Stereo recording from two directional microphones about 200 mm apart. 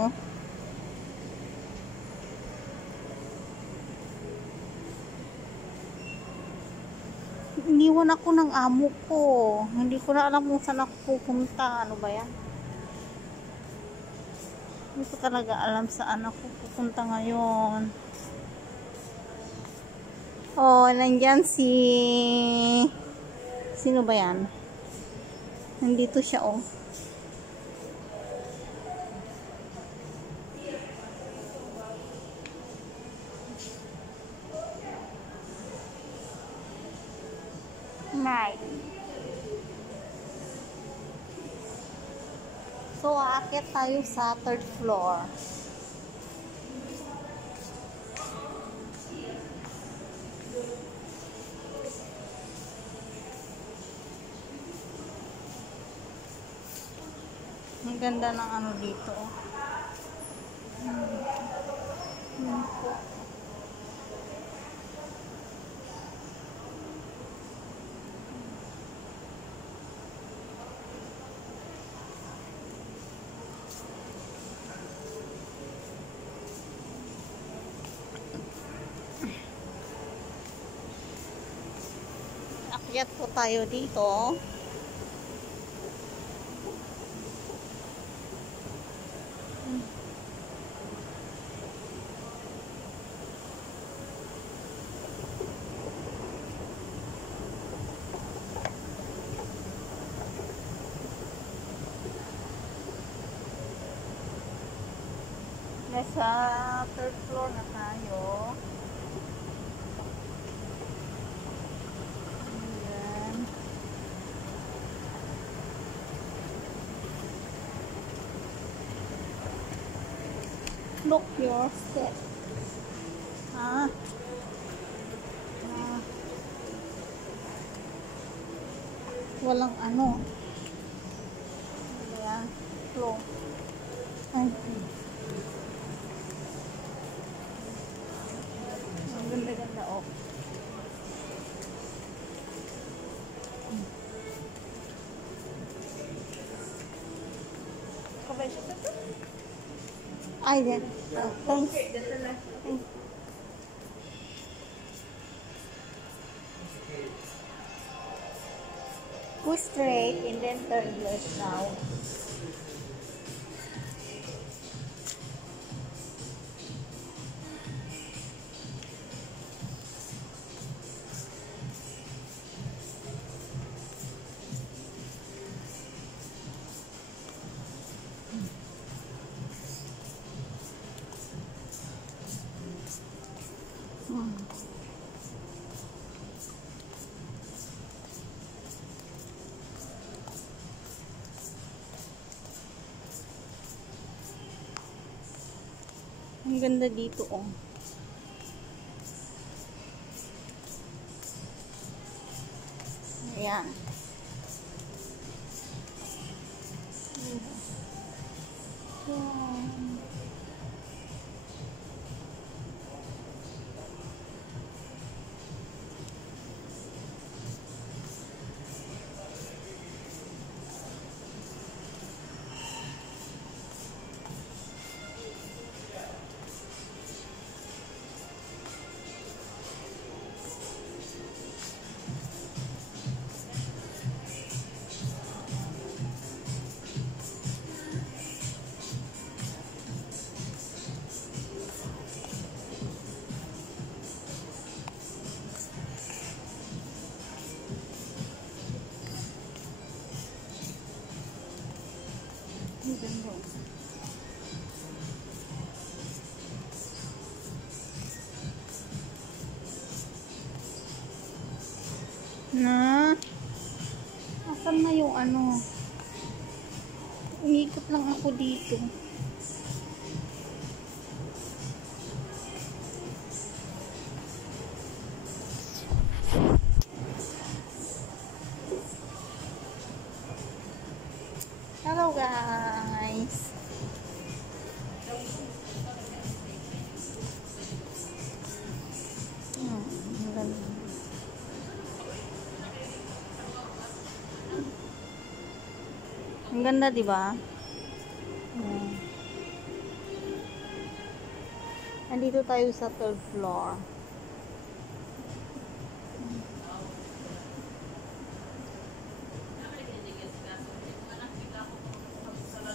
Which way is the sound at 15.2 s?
Centre (ahead or behind).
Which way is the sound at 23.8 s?
25° right (ahead or behind).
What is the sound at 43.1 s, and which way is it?
A woman's voice, 15° right (ahead or behind).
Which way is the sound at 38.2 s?
10° right (ahead or behind).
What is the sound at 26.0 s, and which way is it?
Speech, 20° right (ahead or behind).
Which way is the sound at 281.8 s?
15° right (ahead or behind).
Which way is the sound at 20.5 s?
15° right (ahead or behind).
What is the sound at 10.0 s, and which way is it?
A woman's voice, 5° right (ahead or behind).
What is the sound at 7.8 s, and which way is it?
A woman's voice, centre (ahead or behind).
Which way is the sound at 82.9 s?
Centre (ahead or behind).